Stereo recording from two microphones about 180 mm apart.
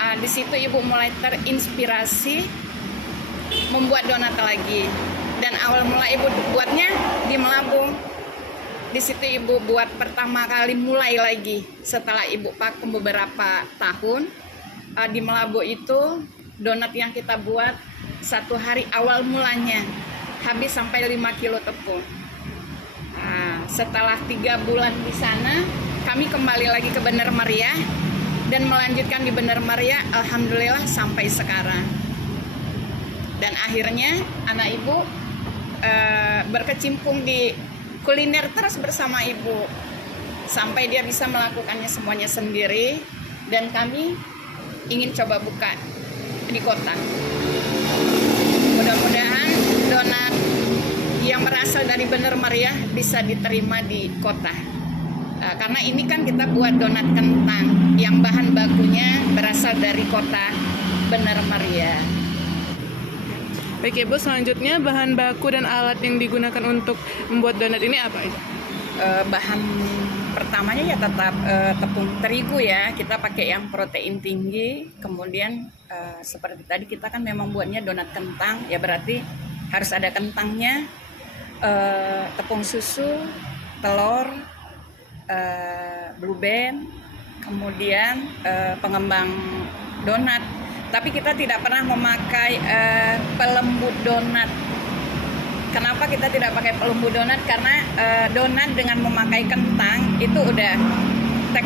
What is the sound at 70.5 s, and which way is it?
Speech, 65° left (ahead or behind).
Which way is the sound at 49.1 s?
75° left (ahead or behind).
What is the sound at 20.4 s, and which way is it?
Speech, 75° left (ahead or behind).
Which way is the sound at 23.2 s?
75° left (ahead or behind).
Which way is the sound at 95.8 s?
60° left (ahead or behind).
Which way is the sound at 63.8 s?
50° left (ahead or behind).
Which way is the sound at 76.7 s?
70° left (ahead or behind).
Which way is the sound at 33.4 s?
75° left (ahead or behind).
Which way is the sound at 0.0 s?
75° left (ahead or behind).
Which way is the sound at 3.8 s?
70° left (ahead or behind).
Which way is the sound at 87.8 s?
65° left (ahead or behind).